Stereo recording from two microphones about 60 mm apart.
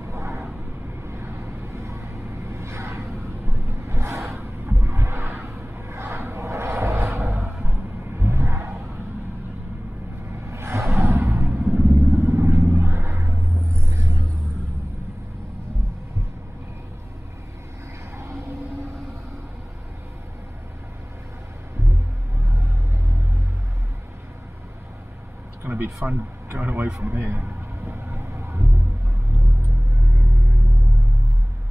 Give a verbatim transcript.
It's going to be fun going away from here.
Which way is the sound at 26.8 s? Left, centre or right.
Right.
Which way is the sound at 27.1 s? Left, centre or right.
Right.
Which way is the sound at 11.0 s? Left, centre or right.
Right.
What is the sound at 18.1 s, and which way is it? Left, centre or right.
Vehicle, right.